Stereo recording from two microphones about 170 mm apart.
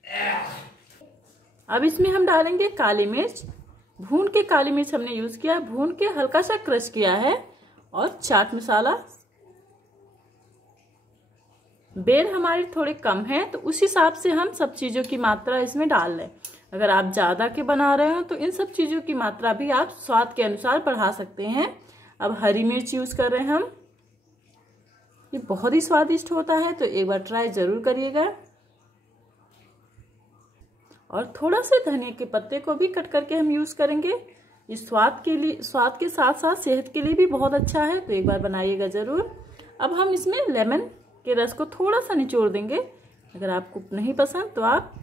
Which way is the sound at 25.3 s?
15° right (ahead or behind).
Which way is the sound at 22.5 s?
15° right (ahead or behind).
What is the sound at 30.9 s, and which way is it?
A woman's voice, 15° right (ahead or behind).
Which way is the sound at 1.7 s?
10° right (ahead or behind).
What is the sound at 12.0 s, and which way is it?
A woman's voice, 10° right (ahead or behind).